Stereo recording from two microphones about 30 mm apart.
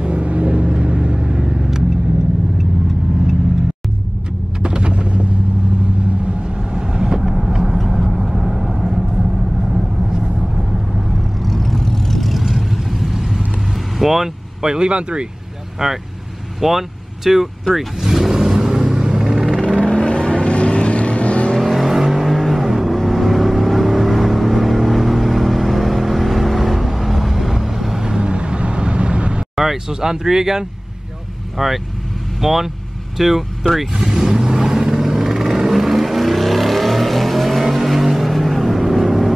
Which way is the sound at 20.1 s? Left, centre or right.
Left.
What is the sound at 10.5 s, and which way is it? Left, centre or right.
Vehicle, centre.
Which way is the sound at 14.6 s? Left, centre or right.
Right.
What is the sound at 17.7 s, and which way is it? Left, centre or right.
Vehicle, centre.